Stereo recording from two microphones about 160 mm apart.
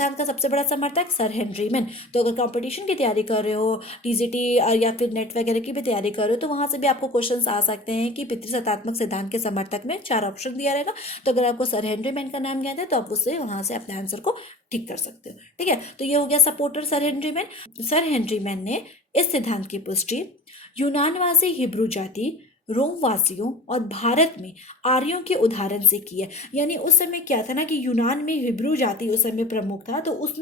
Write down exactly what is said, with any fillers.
भारत का सबसे बड़ा समर्थक सर हेनरी मैन। तो अगर कंपटीशन की तैयारी कर रहे हो, टीजीटी या फिर नेट वगैरह की भी तैयारी कर रहे हो, तो वहाँ से भी आपको क्वेश्चंस आ सकते हैं कि पितृसत्तात्मक सिद्धांत के समर्थक में चार ऑप्शन दिया रहेगा। तो अगर आपको सर हेनरी मैन का नाम याद है तो आप उससे वहाँ से अपने आंसर को ठीक कर सकते हो। ठीक है, तो ये हो गया supporter sir Henry man. Sir Henry man ने इस सिद्धांत की पुष्टि यूनानवासी हिब्रू जाति, रोम वासियों और भारत में आर्यों के उदाहरण से की है। यानी उस समय क्या था ना कि यूनान में हिब्रू जाति उस समय प्रमुख था, तो उसमें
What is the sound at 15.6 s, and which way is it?
A woman's voice, 45° left (ahead or behind).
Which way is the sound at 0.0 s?
45° left (ahead or behind).